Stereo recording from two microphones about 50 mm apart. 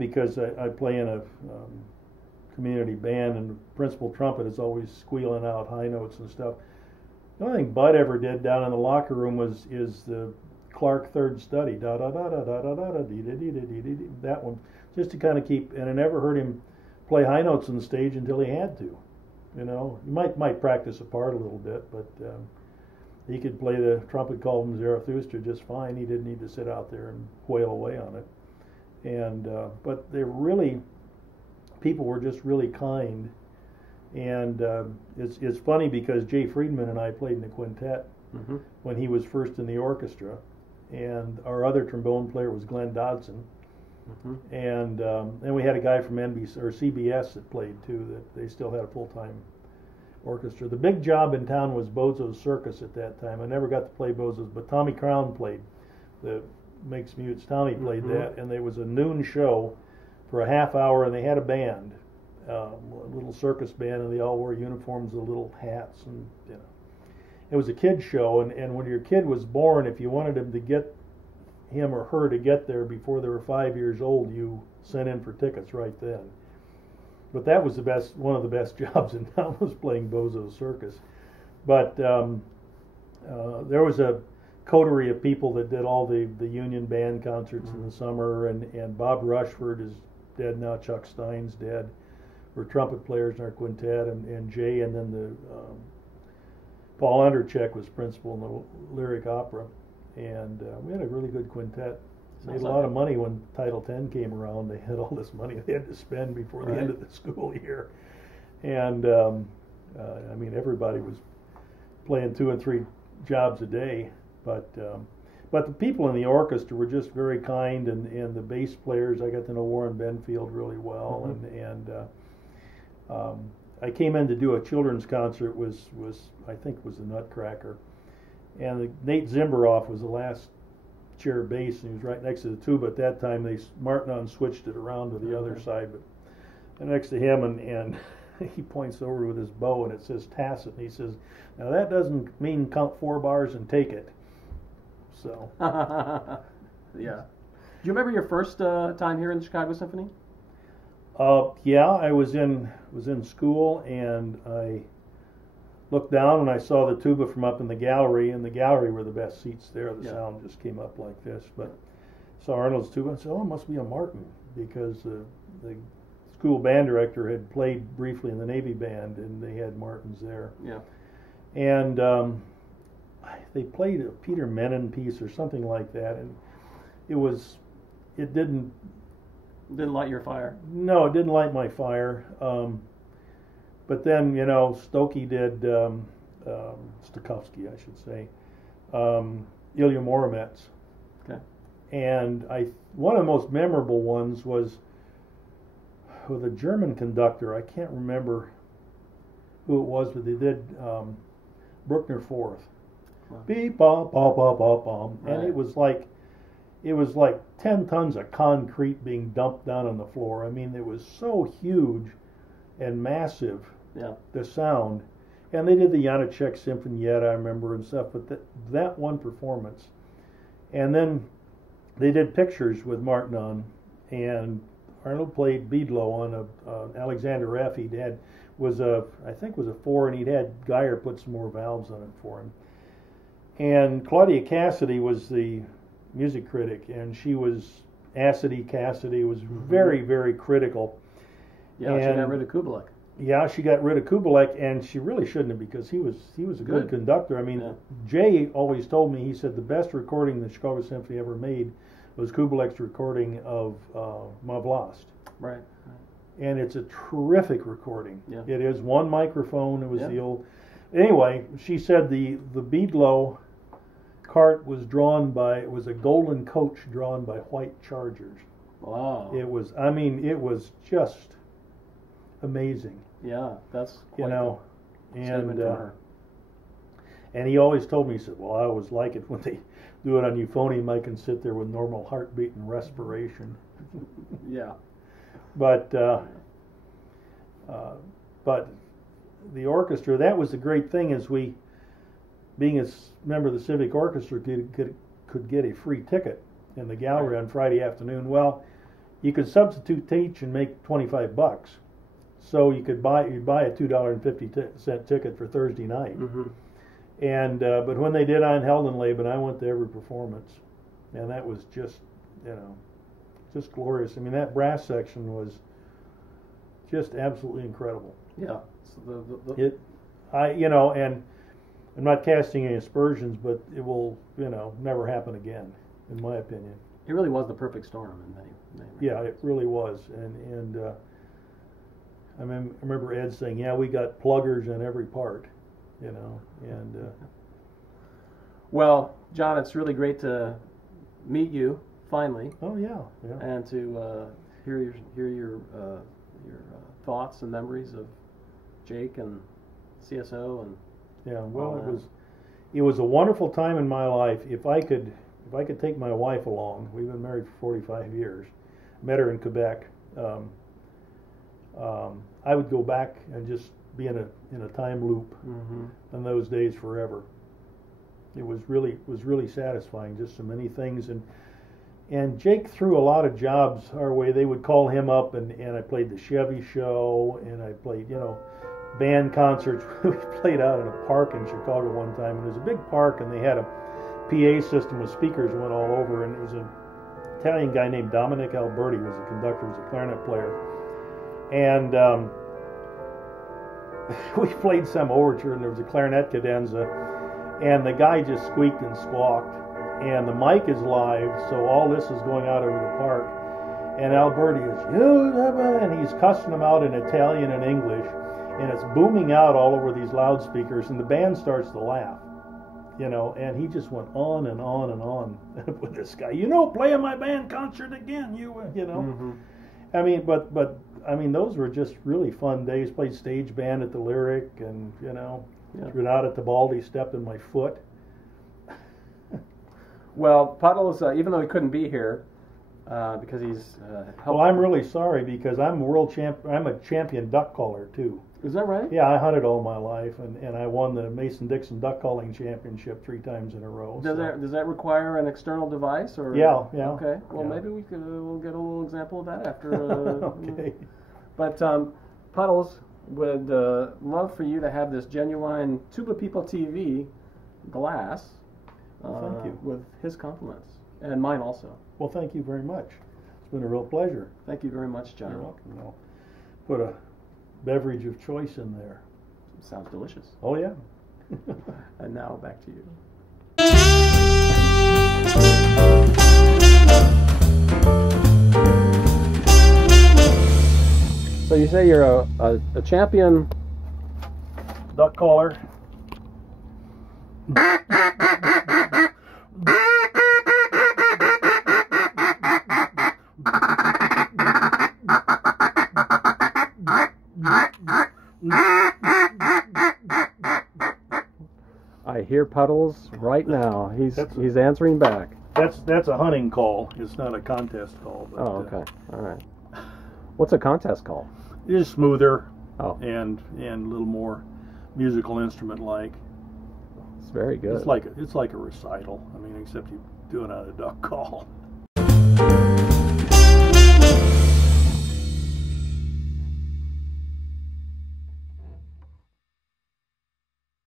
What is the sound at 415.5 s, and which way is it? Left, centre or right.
A man's voice, centre.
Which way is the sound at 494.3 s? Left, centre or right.
Centre.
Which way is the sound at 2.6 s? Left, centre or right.
Centre.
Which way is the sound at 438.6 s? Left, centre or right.
Centre.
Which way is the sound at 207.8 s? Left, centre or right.
Centre.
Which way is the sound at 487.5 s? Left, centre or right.
Centre.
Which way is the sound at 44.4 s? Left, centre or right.
Centre.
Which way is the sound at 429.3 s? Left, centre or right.
Centre.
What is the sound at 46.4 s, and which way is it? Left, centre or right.
Speech, centre.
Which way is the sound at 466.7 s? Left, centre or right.
Centre.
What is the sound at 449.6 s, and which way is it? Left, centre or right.
Speech, centre.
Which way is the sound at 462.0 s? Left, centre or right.
Centre.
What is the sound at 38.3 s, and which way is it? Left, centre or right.
A man's voice, centre.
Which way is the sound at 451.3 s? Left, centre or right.
Centre.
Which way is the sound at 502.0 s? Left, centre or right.
Centre.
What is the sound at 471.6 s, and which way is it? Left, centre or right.
Speech, centre.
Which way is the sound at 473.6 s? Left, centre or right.
Centre.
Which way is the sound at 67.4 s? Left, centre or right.
Centre.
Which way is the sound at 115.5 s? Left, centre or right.
Centre.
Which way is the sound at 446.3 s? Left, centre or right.
Centre.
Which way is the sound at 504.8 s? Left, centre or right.
Centre.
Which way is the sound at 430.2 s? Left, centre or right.
Centre.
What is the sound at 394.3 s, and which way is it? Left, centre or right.
A man's voice, centre.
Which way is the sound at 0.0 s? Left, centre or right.
Centre.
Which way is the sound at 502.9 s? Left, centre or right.
Centre.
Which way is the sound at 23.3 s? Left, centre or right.
Centre.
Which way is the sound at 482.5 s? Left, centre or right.
Centre.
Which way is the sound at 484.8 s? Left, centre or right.
Centre.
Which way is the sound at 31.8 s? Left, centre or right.
Centre.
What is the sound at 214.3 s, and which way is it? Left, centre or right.
Speech, centre.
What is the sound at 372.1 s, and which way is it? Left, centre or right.
Speech, centre.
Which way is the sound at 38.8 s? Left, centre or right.
Centre.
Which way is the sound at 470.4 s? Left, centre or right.
Centre.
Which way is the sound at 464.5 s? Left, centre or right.
Centre.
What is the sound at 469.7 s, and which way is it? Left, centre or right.
Speech, centre.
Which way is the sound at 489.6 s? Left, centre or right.
Centre.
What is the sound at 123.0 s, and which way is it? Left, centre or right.
Speech, centre.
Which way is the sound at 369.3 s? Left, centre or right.
Centre.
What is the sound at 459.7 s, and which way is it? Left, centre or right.
Speech, centre.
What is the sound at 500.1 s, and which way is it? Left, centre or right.
Duck, centre.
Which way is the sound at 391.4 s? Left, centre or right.
Centre.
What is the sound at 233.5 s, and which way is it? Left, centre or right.
Speech, centre.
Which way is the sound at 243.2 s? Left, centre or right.
Centre.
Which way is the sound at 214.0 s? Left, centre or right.
Centre.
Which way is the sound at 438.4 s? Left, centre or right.
Centre.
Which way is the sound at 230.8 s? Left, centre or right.
Centre.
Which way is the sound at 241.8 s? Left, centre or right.
Centre.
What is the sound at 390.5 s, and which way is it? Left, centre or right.
Music, centre.